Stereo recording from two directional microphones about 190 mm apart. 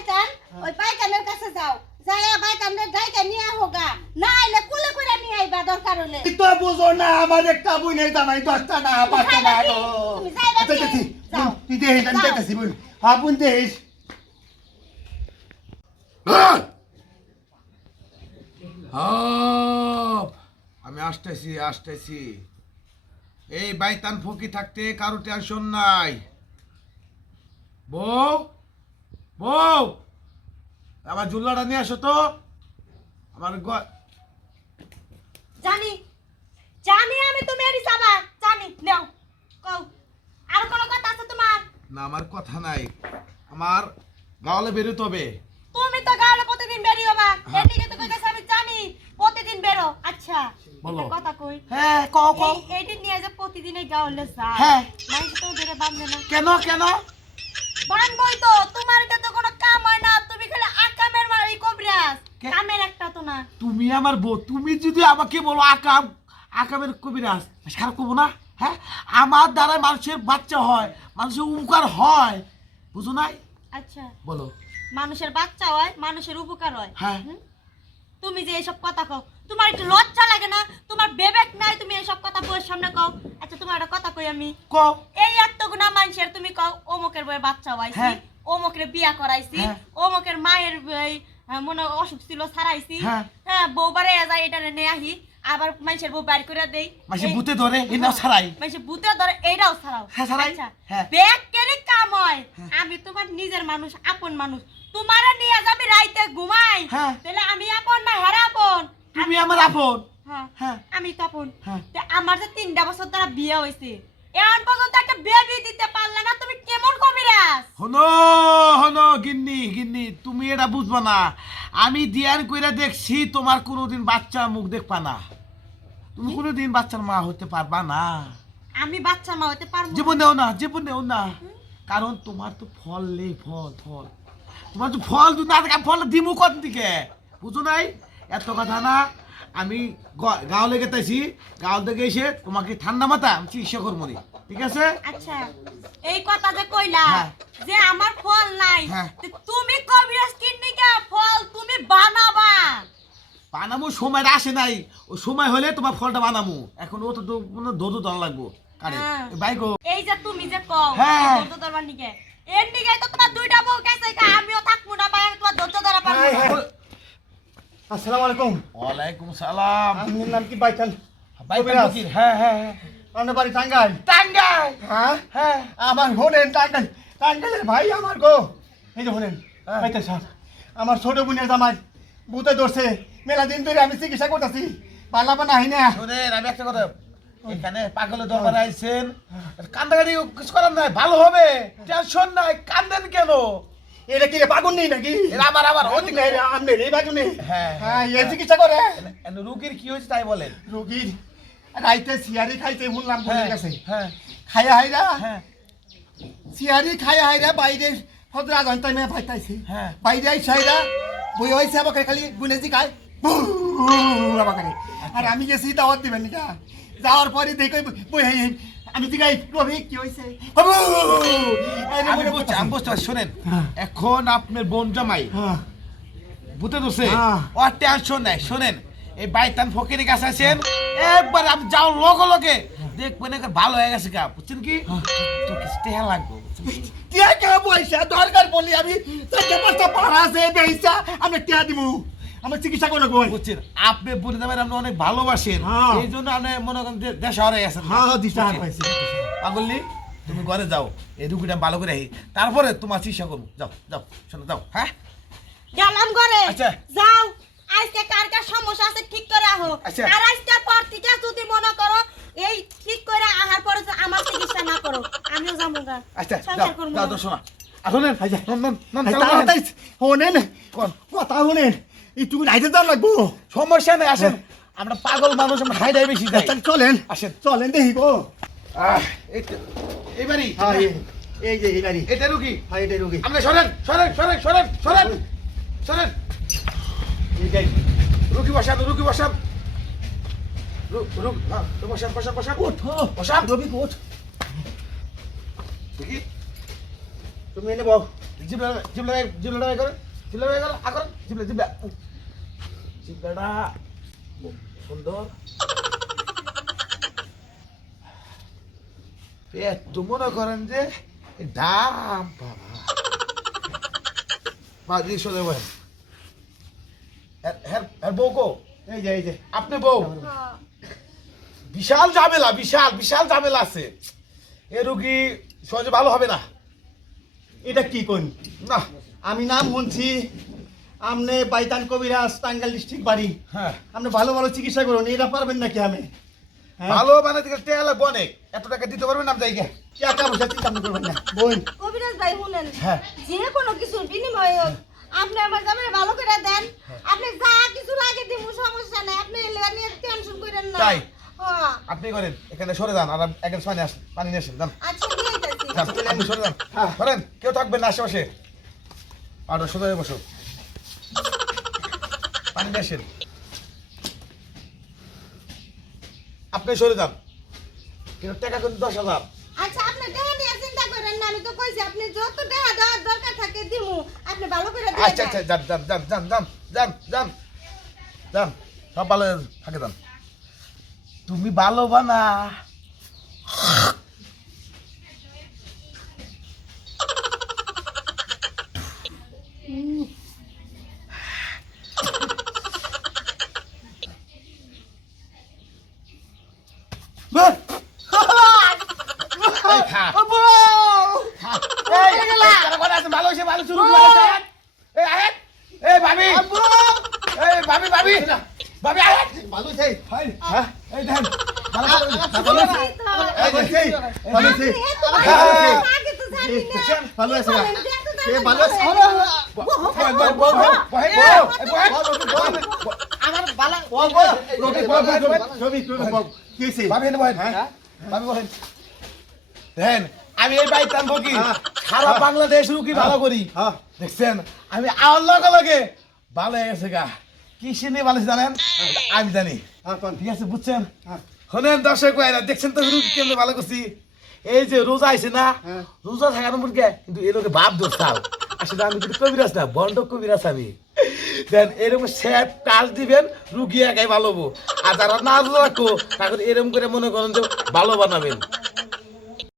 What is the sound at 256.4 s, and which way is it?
Speech, centre (ahead or behind).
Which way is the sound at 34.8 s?
50° right (ahead or behind).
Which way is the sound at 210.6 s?
Centre (ahead or behind).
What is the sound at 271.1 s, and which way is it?
Speech, 15° left (ahead or behind).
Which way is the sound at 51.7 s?
Centre (ahead or behind).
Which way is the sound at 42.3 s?
5° right (ahead or behind).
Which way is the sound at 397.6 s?
5° right (ahead or behind).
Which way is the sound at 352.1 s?
5° left (ahead or behind).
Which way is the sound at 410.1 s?
20° right (ahead or behind).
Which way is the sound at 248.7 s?
Centre (ahead or behind).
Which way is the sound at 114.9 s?
15° right (ahead or behind).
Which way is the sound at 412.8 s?
15° right (ahead or behind).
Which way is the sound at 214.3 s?
15° left (ahead or behind).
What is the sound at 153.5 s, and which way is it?
A child's voice, centre (ahead or behind).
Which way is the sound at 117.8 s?
Centre (ahead or behind).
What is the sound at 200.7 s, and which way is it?
A man's voice, 10° left (ahead or behind).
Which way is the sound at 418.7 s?
15° right (ahead or behind).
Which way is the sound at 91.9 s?
10° right (ahead or behind).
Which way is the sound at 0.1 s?
Centre (ahead or behind).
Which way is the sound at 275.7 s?
Centre (ahead or behind).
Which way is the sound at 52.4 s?
10° right (ahead or behind).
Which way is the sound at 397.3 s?
20° right (ahead or behind).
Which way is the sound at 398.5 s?
20° right (ahead or behind).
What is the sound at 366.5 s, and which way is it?
Speech, 5° left (ahead or behind).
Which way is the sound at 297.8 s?
10° right (ahead or behind).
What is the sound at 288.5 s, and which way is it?
Speech, 5° left (ahead or behind).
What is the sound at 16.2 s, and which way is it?
A child's voice, 5° right (ahead or behind).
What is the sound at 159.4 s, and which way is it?
A woman's voice, 5° left (ahead or behind).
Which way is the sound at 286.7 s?
40° right (ahead or behind).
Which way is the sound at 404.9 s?
10° right (ahead or behind).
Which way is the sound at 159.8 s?
10° right (ahead or behind).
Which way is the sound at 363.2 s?
Centre (ahead or behind).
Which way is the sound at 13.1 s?
20° left (ahead or behind).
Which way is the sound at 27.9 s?
5° right (ahead or behind).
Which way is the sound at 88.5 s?
15° right (ahead or behind).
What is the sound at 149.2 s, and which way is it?
A child's voice, 10° right (ahead or behind).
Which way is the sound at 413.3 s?
5° right (ahead or behind).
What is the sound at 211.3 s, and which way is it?
A man's voice, 15° left (ahead or behind).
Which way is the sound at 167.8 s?
5° left (ahead or behind).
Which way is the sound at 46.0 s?
10° right (ahead or behind).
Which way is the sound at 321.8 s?
5° left (ahead or behind).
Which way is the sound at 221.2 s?
Centre (ahead or behind).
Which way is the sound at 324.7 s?
10° left (ahead or behind).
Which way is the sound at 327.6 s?
Centre (ahead or behind).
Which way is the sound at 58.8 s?
15° right (ahead or behind).